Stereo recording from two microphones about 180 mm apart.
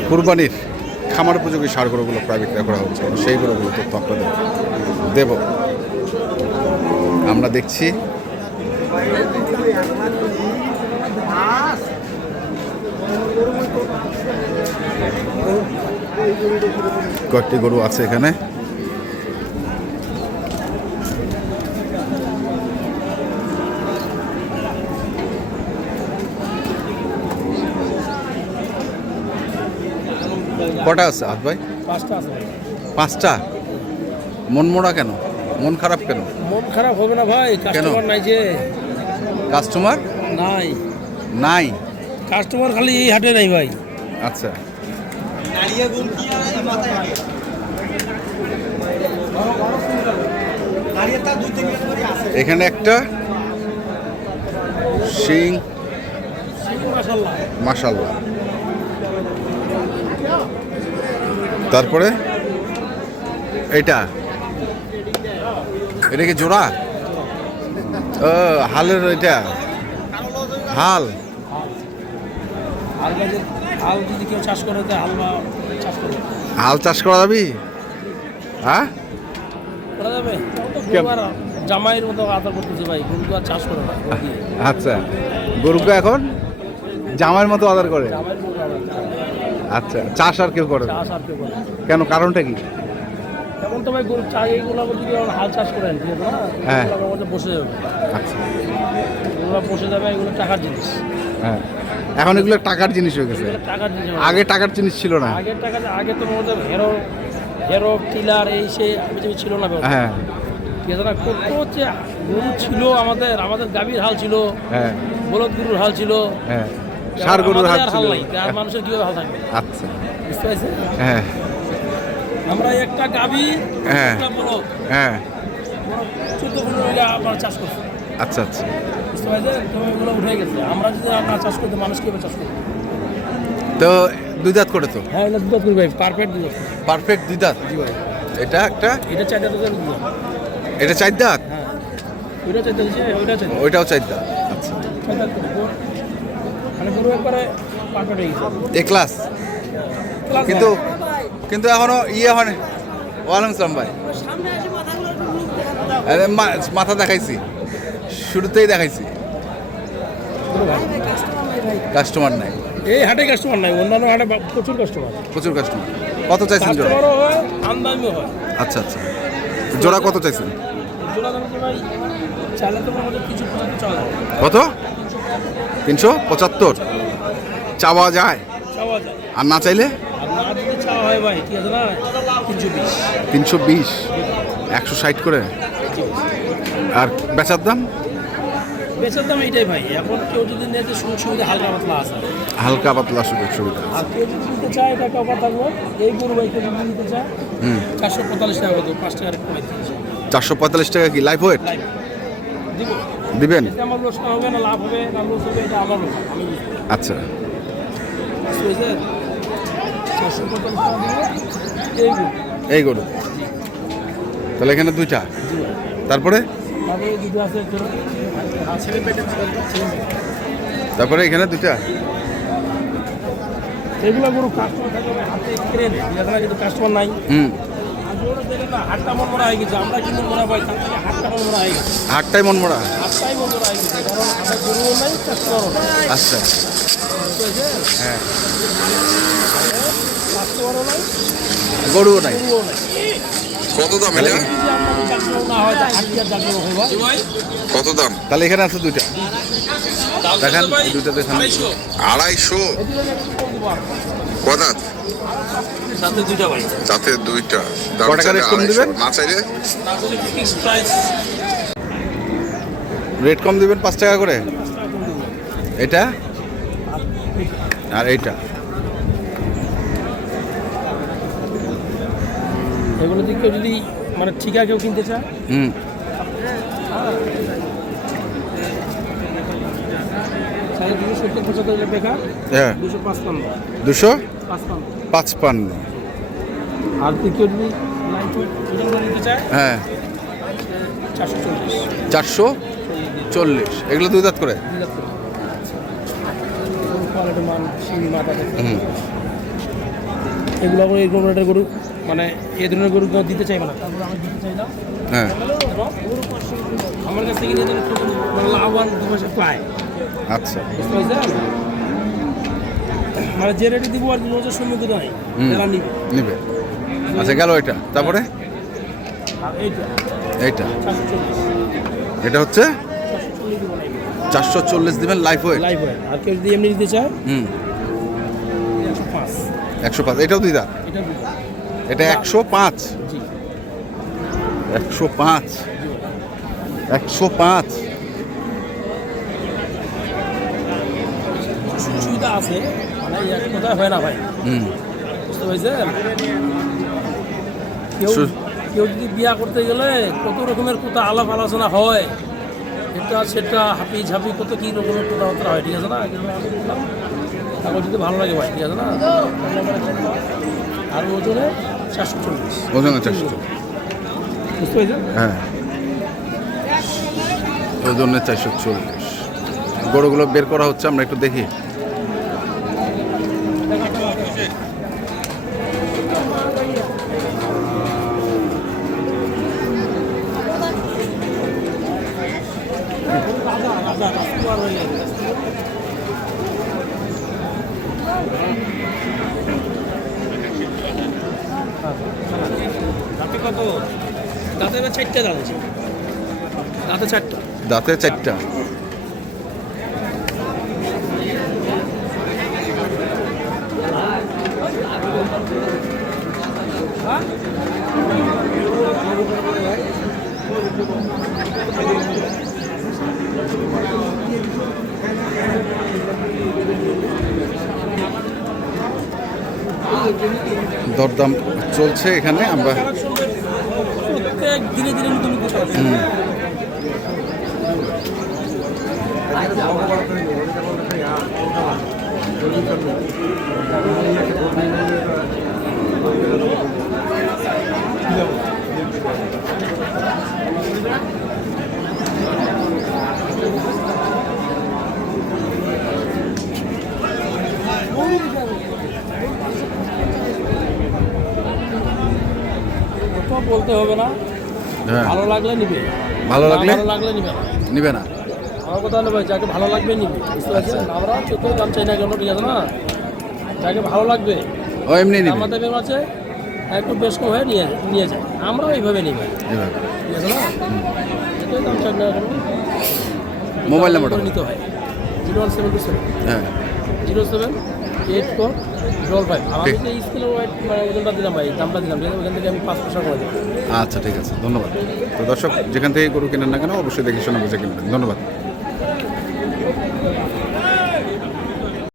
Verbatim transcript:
কুরবানির খামার উপযোগী ষাঁড় গরুগুলো প্রায় বিক্রয় করা হচ্ছে, সেই গরুগুলো তথ্য আপনাদের দেব। আমরা দেখছি কয়েকটি গরু আছে এখানে। কটা আছে হাত ভাই? পাঁচটা আছে। পাঁচটা? মন মোড়া কেন? মন খারাপ কেন? মন খারাপ হবে না ভাই, কাস্টমার নাই যে। কাস্টমার নাই? নাই কাস্টমার, খালি এই হাটে নাই ভাই। আচ্ছা, এখানে একটা শিং মাশাআল্লাহ, তারপরে এইটা, এটা কি জোড়া? ও হালের, এটা হাল। হাল চাষ করা যাবে? হ্যাঁ জামাইয়ের মতো আদর করতেছে ভাই, গরুকে আর চাষ করে না। আচ্ছা, গরুকে এখন জামাইয়ের মতো আদর করে? আচ্ছা, চাষ আর কেউ করে? কেন, কারণটা কি? এখন তো ভাই গরু চাষ এইগুলো যদি হাল চাষ করেন, হ্যাঁ বসে যাবে। আচ্ছা, এগুলো বসে যাবে, এগুলো টাকার জিনিস। হ্যাঁ, এখন এগুলো টাকার জিনিস হয়ে গেছে। আগে টাকার জিনিস ছিল না। আগে টাকা, আগে তো মনে হেরো হেরো টিলার এই সে ছিল না। হ্যাঁ, ঠিক আছে না। কত হচ্ছে গরু ছিল আমাদের, আমাদের গাভীর হাল ছিল, হ্যাঁ বলদ গরুর হাল ছিল, হ্যাঁ ষাঁড় গরুর হাল ছিল। আর মানুষের কিভাবে হাল থাকবে? আচ্ছা, বুঝতে পারছেন? হ্যাঁ, আমরা একটা গাভী, একটা বলদ, হ্যাঁ চোদ্দ পনেরো আমরা চাষ করছি। আচ্ছা আচ্ছা, বুঝতে পারছেন? তো এগুলো উঠে গেছে। আমরা যদি না চাষ করতে, মানুষ কিভাবে চাষ করবে? তো দুই দাঁত করে তো? হ্যাঁ, দুই দাঁত করে ভাই, পারফেক্ট দুই দাঁত। পারফেক্ট দুই দাঁত? জি ভাই। এটা একটা, এটা চার দাঁত। এটা চার দাঁত? হ্যাঁ, ওইটা চার দাঁত, ওইটা চার দাঁত, ওইটাও চার দাঁত। আচ্ছা, চার দাঁত মানে গরু একবারে পারফেক্ট হয়ে গেছে। এ ক্লাস কিন্তু কিন্তু এখনো ইয়ে হয়। ওয়ালাইকুম আসসালাম ভাই। মাথা দেখাইছি, শুরুতেই দেখাইছি। কাস্টমার নাই এই হাটে? কাস্টমার নাই, অন্যান্য হাটে প্রচুর কাস্টমার। প্রচুর কাস্টমার। কত চাইছেন জোড়া? আমদানিও হয়। আচ্ছা আচ্ছা, জোড়া কত চাইছেন? জোড়া দাম ভাই চাইলে তো আমাদের কিছু পঁচাত্তর। কত? তিনশো পঁচাত্তর চাওয়া যায়? চাওয়া যায়। আর না চাইলে? আর যদি চাওয়া হয় ভাই, ঠিক আছে না, তিনশো বিশ। তিনশো বিশ, একশো ষাট করে। আর বেচার দাম? বেচার দাম এইটাই ভাই। এখন কেউ যদি নেয় যে সুযোগ সুবিধা হালকা পাতলা আছে, হালকা পাতলা সুযোগ সুবিধা। আর কেউ যদি নিতে চায়, এটা কবার থাকবো এই গরু ভাই, কেউ যদি নিতে চায় হুম চারশো পঁয়তাল্লিশ টাকা কত, পাঁচ টাকা কমাই দিচ্ছি। চারশো পঁয়তাল্লিশ টাকা কি লাইফ ওয়েট দিব? দিবেন? এটা আমার লোকসান হবে না, লাভ হবে না, লস হবে, এটা আমার লোক। আচ্ছা, চারশো পঁয়তাল্লিশ টাকা এই গরু। এই গরু তাহলে এখানে দুইটা। তারপরে তারপরে এখানে দুইটা। এগুলো গরু কাস্টমার থাকে হাতে কিনে নেয়, কিন্তু কাস্টমার নাই। হুম, হাটটা মন মরা হয়ে গেছে। আমরা কিন্তু মনে হয় হাটটা মন মরা হয়ে গেছে। হাটটাই মন মরা, হাটটাই মন মরা হয়ে গেছে, কারণ হাটে গরুও নাই, কাস্টমারও নাই। আচ্ছা, হ্যাঁ, কাস্টমারও নাই, গরুও নাই, গরুও নাই। কত দাম এটা? কত দাম? তাহলে এখানে আছে দুইটা, দেখেন দুইটা দেখেন। আড়াইশো? কদাত? তাতে দুইটা ভাই, তাতে দুইটা। কত টাকা রেট কম দিবেন? না চাইলে ফিক্সড প্রাইস রেট কম দিবেন, পাঁচ টাকা করে। এটা আর এইটা এগুলো দিকে যদি মানে ঠিক আছে কেউ কিনতে চায় হুম সাড়ে দুশো সত্তর পঁচাত্তর হাজার টাকা হ্যাঁ দুশো পাঁচপান্ন দুশো পাঁচপান্ন পাঁচপান্ন আর কেউ যদি নিতে চায় হ্যাঁ চারশো চল্লিশ চারশো চল্লিশ এগুলো দুই দাঁত করে এগুলো এই ধরনের গরু মানে এই ধরনের গরু দিতে চাইবে না তারপরে আমি দিতে চাইলাম হ্যাঁ আমার কাছ থেকে মানে লাভবান দু মাসে পায় আচ্ছা মানে যে রেটে দিব আর কি নজর সম্মুখীন হয় যারা নিবে নিবে আচ্ছা গেল এটা তারপরে এইটা এইটা এটা হচ্ছে চারশো চল্লিশ দিবেন লাইফ ওয়েট লাইফ ওয়েট আর কেউ যদি এমনি দিতে চায় হুম একশো পাঁচ একশো পাঁচ এটাও দুই দাঁত এটা একশো পাঁচ জি একশো পাঁচ একশো পাঁচ সুবিধা আছে মানে এক কথা হয় না ভাই হুম বুঝতে পারছেন কেউ কেউ যদি বিয়া করতে গেলে কত রকমের কথা আলাপ আলোচনা হয় এটা সেটা হাপি ঝাপি কত কী রকমের কথাবার্তা হয় ঠিক আছে না তারপর যদি ভালো লাগে ভাই ঠিক আছে না আর ওজনে চারশো চল্লিশ ওজনে চারশো চল্লিশ বুঝতে পেরেছেন হ্যাঁ ওজনে চারশো চল্লিশ গরুগুলো বের করা হচ্ছে আমরা একটু দেখি কত দাঁতে চারটা দাঁত আছে দাঁতে চারটা দাঁতে চারটা দরদাম চলছে এখানে আমরা ধীরে ধীরে বলতে হবে না ভালো লাগলে নিবে ভালো লাগলে ভালো লাগলে নিবে না নিবে না আমার কথা হলো ভাই যাকে ভালো লাগবে নিবে বুঝতে পারছেন আমরা যত দাম চাই না কেন ঠিক আছে না যাকে ভালো লাগবে ও এমনি নিবে আমাদের বের আছে একটু বেশ কম হয়ে নিয়ে নিয়ে যায় আমরাও এইভাবে নিবে ঠিক আছে না যত দাম চাই না কেন মোবাইল নাম্বারটা নিতে হয় zero one seven two seven হ্যাঁ zero seven eight four double five আমি যে স্কেলের ওয়েট মানে ওজনটা দিলাম ভাই দামটা দিলাম ঠিক আছে ওখান থেকে আমি পাঁচ পয়সা করে দেবো আচ্ছা ঠিক আছে ধন্যবাদ তো দর্শক যেখান থেকে গরু কেনেন না কেন অবশ্যই দেখে শুনে বুঝে কিনবেন ধন্যবাদ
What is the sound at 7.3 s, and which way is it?
Speech, 5° left (ahead or behind).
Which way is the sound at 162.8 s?
75° left (ahead or behind).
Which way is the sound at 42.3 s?
55° left (ahead or behind).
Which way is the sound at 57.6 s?
Centre (ahead or behind).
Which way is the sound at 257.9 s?
Centre (ahead or behind).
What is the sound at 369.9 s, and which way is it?
Speech, centre (ahead or behind).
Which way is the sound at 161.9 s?
Centre (ahead or behind).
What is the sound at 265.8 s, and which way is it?
A man's voice, centre (ahead or behind).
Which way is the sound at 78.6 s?
5° left (ahead or behind).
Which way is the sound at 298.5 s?
Centre (ahead or behind).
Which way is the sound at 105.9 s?
15° left (ahead or behind).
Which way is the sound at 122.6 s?
75° left (ahead or behind).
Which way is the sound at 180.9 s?
45° left (ahead or behind).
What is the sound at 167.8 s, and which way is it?
A man's voice, 35° left (ahead or behind).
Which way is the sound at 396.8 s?
75° left (ahead or behind).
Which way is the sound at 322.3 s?
10° left (ahead or behind).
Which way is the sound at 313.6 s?
55° right (ahead or behind).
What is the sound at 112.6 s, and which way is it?
Speech, 15° left (ahead or behind).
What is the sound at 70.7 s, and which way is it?
Speech, centre (ahead or behind).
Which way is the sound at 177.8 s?
5° left (ahead or behind).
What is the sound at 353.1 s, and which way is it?
A man's voice, 20° left (ahead or behind).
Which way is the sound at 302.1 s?
85° left.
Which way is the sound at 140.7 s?
Centre (ahead or behind).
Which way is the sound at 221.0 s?
5° left (ahead or behind).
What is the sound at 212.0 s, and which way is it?
Speech, 90° left.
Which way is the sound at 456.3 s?
Centre (ahead or behind).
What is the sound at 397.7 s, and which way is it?
Speech, centre (ahead or behind).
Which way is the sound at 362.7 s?
Centre (ahead or behind).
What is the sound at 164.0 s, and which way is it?
Speech, 70° left (ahead or behind).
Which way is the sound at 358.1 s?
25° left (ahead or behind).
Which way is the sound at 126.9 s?
50° left (ahead or behind).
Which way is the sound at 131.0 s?
40° left (ahead or behind).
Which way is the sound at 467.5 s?
20° left (ahead or behind).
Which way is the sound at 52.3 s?
Centre (ahead or behind).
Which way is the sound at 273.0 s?
90° left.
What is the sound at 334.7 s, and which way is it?
Speech, 5° left (ahead or behind).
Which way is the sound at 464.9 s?
Centre (ahead or behind).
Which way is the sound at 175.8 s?
5° left (ahead or behind).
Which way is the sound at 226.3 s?
75° left (ahead or behind).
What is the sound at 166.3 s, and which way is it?
Speech, centre (ahead or behind).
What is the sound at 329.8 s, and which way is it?
Speech, centre (ahead or behind).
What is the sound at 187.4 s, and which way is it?
Speech, 5° left (ahead or behind).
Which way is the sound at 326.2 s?
55° right (ahead or behind).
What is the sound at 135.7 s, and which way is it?
Speech, 80° left.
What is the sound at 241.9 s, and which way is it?
Speech, 5° right (ahead or behind).